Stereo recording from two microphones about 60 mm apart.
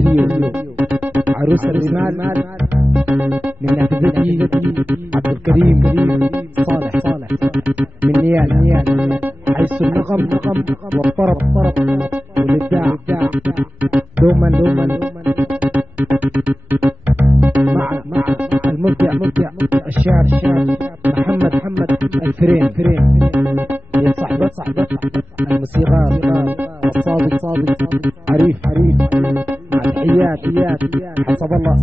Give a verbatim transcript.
عروس الرسال من نافذتي عبد الكريم صالح صالح من نيال حيث النغم والطرب والإبداع دوما دوما مع مع المبدع مبدع الشاعر الشاعر محمد محمد الفرين هي صاحبة صاحبة الموسيقار الصادق صادق عريف عريف مع تحيات حسب الله.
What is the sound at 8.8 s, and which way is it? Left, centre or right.
Music, centre.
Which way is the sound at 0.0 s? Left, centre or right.
Right.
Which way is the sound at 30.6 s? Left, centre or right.
Right.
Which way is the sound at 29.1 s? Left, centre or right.
Right.